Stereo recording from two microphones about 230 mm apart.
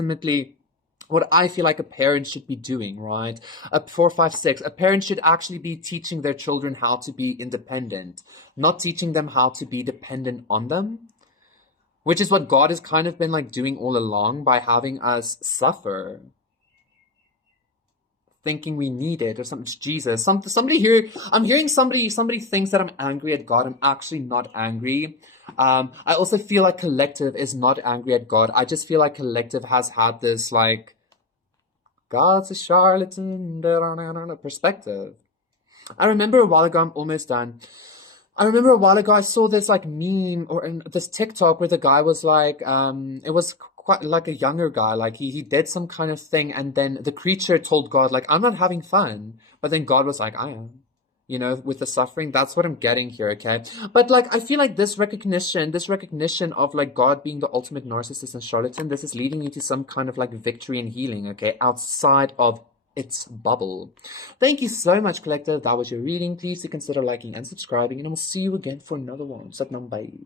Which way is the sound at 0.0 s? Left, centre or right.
Centre.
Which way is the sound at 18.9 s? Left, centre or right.
Centre.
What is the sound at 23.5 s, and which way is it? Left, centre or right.
Speech, centre.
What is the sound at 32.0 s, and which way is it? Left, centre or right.
Speech, centre.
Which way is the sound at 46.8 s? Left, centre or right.
Centre.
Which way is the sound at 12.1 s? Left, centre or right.
Centre.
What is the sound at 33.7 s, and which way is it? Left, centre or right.
Speech, centre.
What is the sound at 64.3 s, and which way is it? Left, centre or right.
A woman's voice, centre.